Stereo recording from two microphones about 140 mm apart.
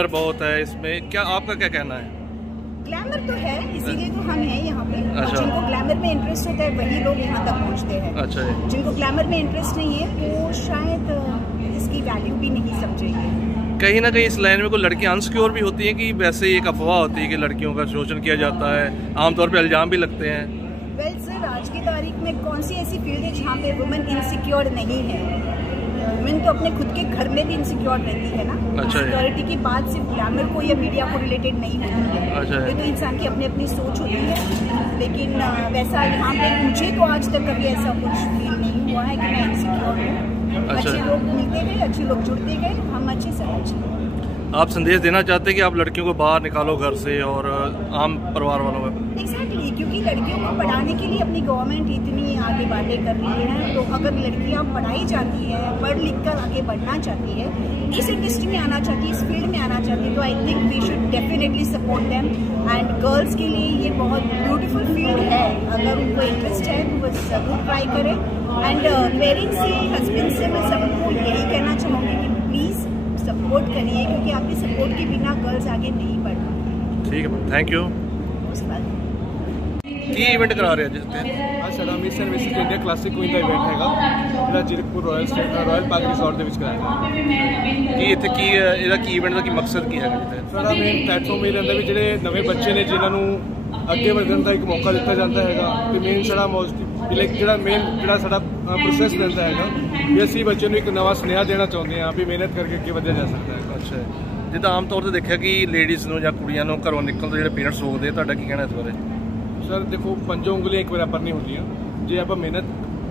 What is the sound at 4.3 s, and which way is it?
A woman's voice, 20° left (ahead or behind).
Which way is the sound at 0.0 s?
Centre (ahead or behind).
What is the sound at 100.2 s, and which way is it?
Speech, 15° left (ahead or behind).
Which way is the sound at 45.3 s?
Centre (ahead or behind).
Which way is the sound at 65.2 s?
15° left (ahead or behind).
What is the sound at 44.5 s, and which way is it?
Speech, centre (ahead or behind).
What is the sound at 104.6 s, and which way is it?
Speech, 10° left (ahead or behind).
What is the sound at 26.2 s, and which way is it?
A woman's voice, 15° left (ahead or behind).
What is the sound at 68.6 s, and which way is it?
Speech, 15° left (ahead or behind).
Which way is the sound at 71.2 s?
15° left (ahead or behind).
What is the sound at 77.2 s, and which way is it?
A man's voice, centre (ahead or behind).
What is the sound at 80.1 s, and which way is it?
A man's voice, centre (ahead or behind).